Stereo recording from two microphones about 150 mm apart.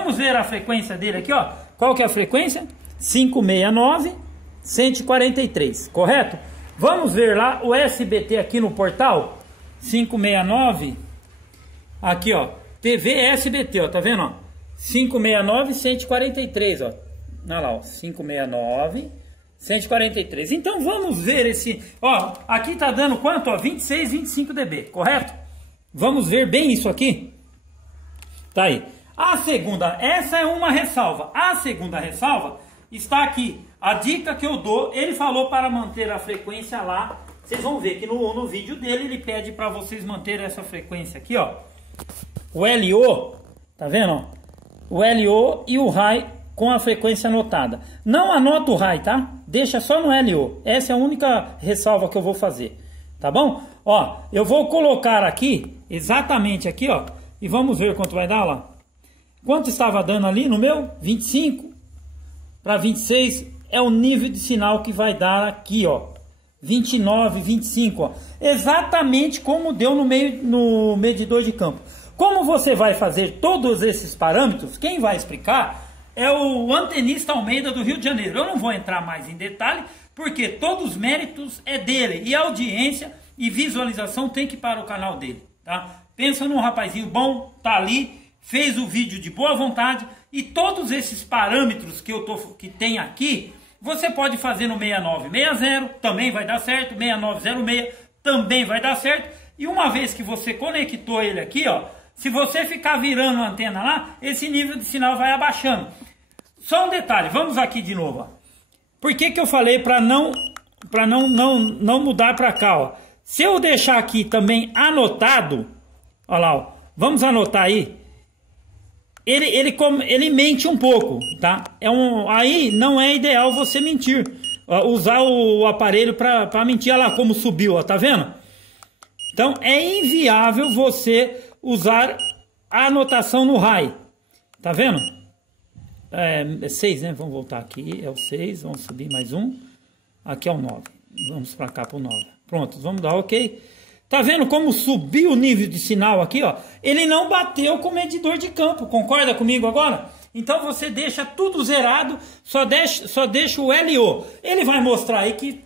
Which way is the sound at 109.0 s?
50° right (ahead or behind).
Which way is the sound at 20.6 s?
50° right (ahead or behind).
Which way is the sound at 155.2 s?
20° right (ahead or behind).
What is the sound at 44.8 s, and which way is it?
Speech, 30° right (ahead or behind).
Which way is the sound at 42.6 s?
35° right (ahead or behind).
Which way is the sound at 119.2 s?
55° right (ahead or behind).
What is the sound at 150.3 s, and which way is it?
A man's voice, 15° right (ahead or behind).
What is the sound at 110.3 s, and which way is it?
Cash register, centre (ahead or behind).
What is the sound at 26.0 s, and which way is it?
A man's voice, 40° right (ahead or behind).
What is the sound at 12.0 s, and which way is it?
A man's voice, 35° right (ahead or behind).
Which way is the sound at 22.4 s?
25° right (ahead or behind).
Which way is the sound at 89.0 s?
5° right (ahead or behind).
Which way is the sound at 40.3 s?
5° right (ahead or behind).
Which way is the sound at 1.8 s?
35° right (ahead or behind).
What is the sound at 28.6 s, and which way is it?
A man's voice, 40° right (ahead or behind).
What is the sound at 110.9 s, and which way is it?
Speech, 50° right (ahead or behind).